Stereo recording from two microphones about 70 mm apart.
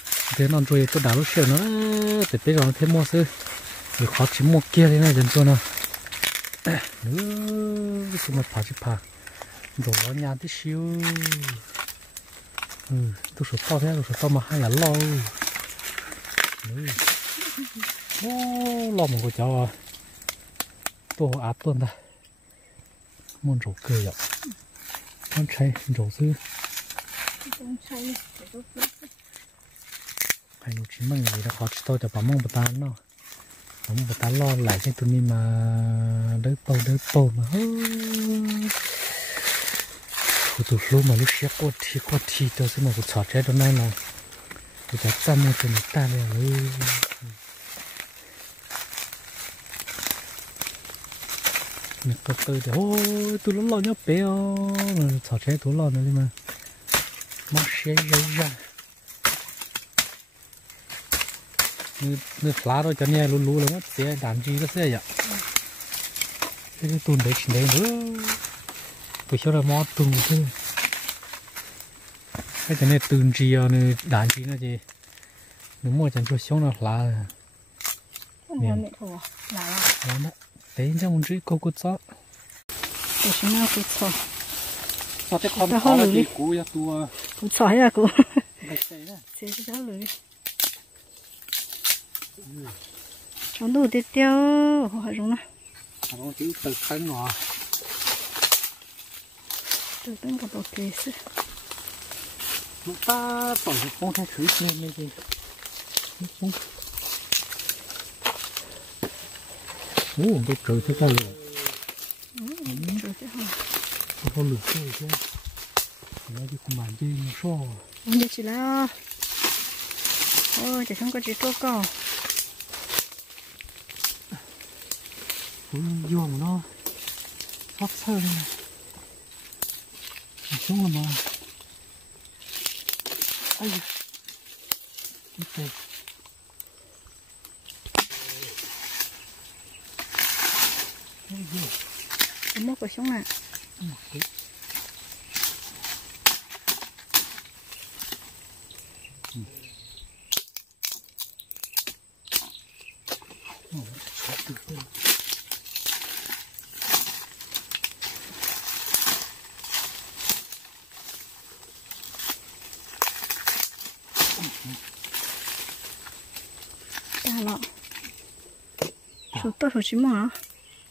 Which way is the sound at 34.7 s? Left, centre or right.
Centre.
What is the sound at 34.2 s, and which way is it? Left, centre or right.
Speech, centre.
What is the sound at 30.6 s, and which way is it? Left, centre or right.
Speech, centre.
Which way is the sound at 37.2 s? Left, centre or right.
Left.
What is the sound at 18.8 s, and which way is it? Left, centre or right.
Speech, left.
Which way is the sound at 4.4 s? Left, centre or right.
Left.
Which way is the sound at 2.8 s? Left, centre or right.
Centre.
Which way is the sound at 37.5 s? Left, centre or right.
Centre.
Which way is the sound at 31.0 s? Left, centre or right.
Centre.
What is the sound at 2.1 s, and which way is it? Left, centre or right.
Speech, centre.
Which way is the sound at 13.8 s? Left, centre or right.
Centre.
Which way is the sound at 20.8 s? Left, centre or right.
Left.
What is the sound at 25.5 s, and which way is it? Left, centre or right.
Speech, left.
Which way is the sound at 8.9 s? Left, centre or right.
Left.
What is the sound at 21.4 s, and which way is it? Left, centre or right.
Speech, left.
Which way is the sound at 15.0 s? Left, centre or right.
Centre.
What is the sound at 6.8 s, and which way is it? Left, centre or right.
Speech, centre.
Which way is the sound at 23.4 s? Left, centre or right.
Left.